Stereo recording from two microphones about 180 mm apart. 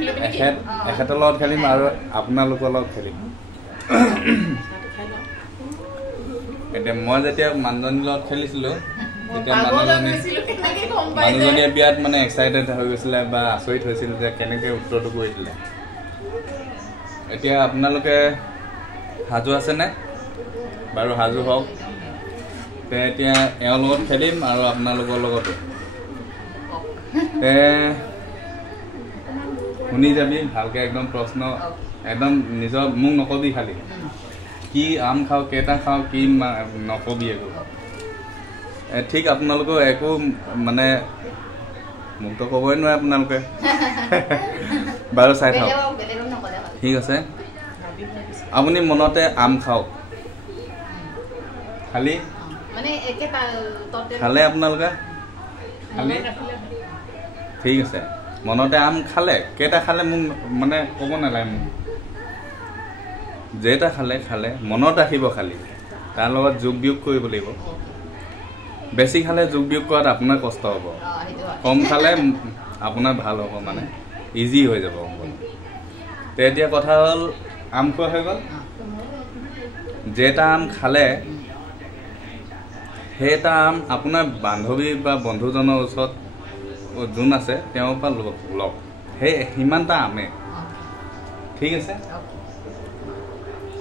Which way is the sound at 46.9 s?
15° right (ahead or behind).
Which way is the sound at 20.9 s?
10° right (ahead or behind).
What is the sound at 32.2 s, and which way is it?
Speech, 10° right (ahead or behind).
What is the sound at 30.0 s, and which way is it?
Speech, 10° right (ahead or behind).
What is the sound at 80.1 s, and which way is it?
A man's voice, 10° right (ahead or behind).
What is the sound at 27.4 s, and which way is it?
A man's voice, 20° right (ahead or behind).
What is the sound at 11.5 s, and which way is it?
A man's voice, 30° right (ahead or behind).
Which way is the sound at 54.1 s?
15° right (ahead or behind).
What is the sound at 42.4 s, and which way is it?
Speech, 15° right (ahead or behind).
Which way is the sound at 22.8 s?
15° right (ahead or behind).